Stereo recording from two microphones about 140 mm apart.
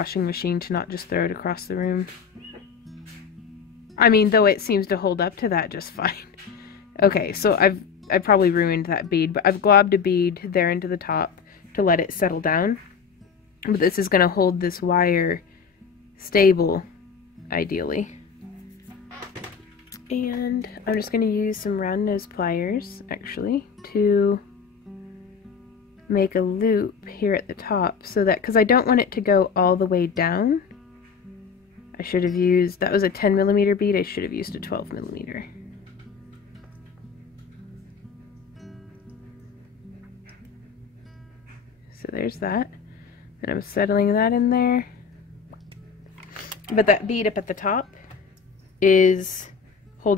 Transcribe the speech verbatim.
washing machine to not just throw it across the room. I mean, though it seems to hold up to that just fine. Okay, so I've I probably ruined that bead, but I've globbed a bead there into the top to let it settle down. But this is going to hold this wire stable, ideally. And I'm just going to use some round nose pliers, actually, to make a loop here at the top, so that, because I don't want it to go all the way down. I should have used, that was a ten millimeter bead, I should have used a twelve millimeter. So there's that. And I'm settling that in there. But that bead up at the top is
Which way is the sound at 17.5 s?
90° left.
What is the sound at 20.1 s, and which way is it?
Speech, 80° left.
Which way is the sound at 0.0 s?
90° left.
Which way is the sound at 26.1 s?
90° left.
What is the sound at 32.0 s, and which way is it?
Speech, 90° left.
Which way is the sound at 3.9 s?
90° left.